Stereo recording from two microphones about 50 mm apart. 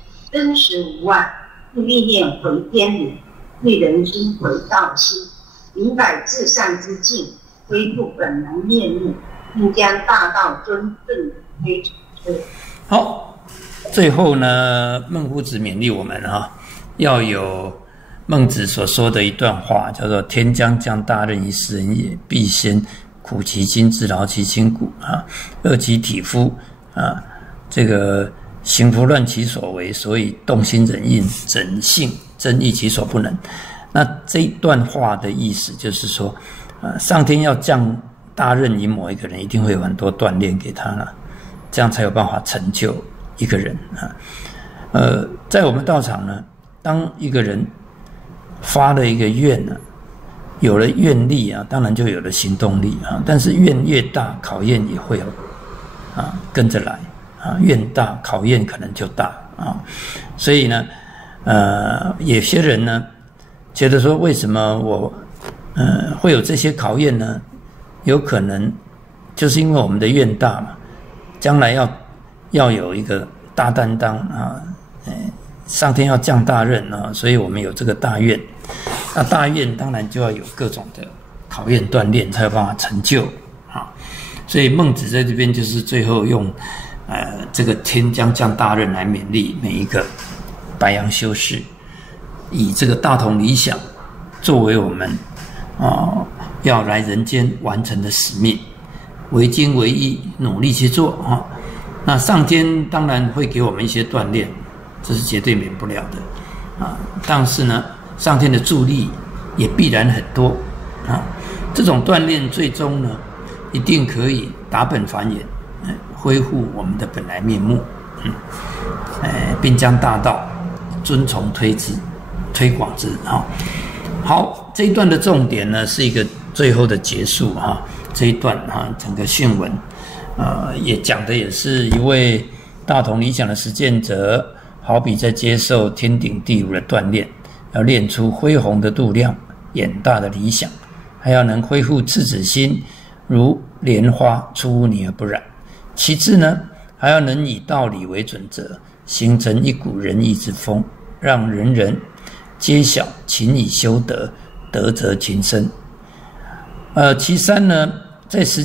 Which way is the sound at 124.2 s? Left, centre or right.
Right.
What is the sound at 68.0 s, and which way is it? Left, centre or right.
Speech, right.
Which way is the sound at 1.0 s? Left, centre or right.
Right.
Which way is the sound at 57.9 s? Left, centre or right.
Right.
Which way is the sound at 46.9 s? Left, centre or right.
Right.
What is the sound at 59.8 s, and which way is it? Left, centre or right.
A man's voice, right.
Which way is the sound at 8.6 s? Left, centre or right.
Right.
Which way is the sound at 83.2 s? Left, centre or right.
Centre.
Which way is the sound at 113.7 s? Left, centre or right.
Right.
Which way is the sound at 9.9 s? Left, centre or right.
Right.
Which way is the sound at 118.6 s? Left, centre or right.
Right.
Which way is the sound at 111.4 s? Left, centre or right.
Right.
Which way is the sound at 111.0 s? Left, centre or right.
Right.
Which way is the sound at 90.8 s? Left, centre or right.
Right.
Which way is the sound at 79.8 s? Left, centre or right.
Right.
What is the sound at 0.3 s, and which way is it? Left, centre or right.
A woman's voice, right.